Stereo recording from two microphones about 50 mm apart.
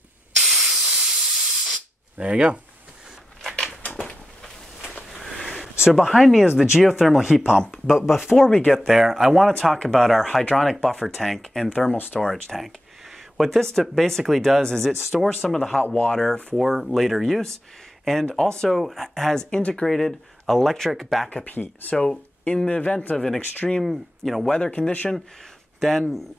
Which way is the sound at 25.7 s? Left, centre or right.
Centre.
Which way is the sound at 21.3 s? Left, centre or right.
Left.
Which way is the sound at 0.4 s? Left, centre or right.
Centre.